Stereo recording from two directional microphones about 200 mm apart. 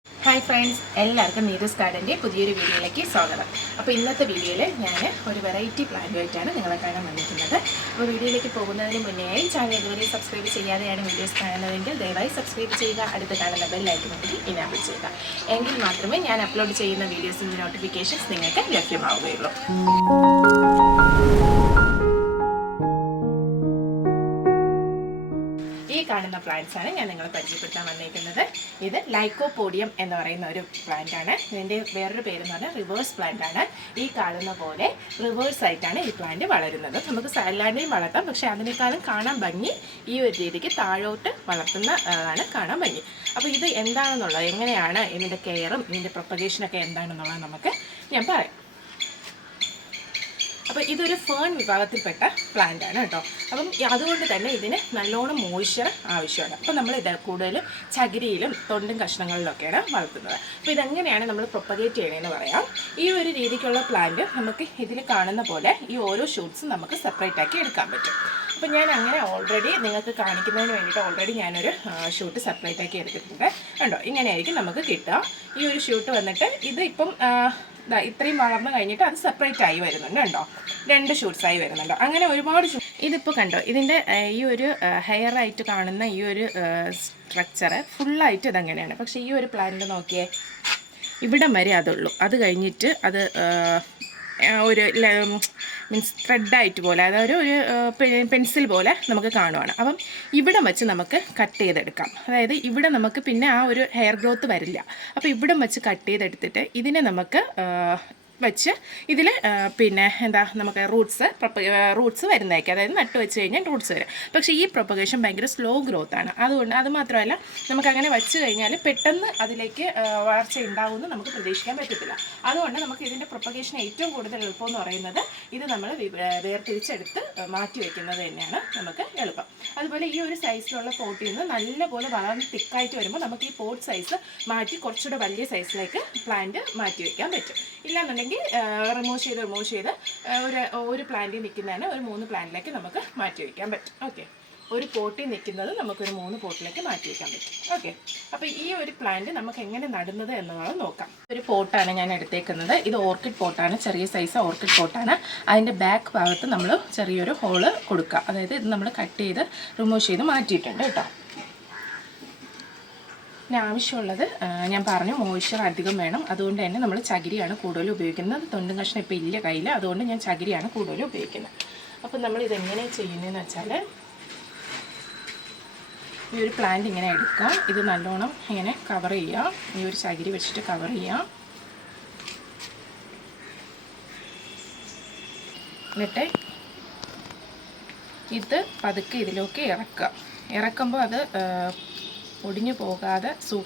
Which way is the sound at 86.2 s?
65° right (ahead or behind).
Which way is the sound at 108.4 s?
65° right (ahead or behind).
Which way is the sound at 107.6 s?
50° right (ahead or behind).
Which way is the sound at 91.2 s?
60° right (ahead or behind).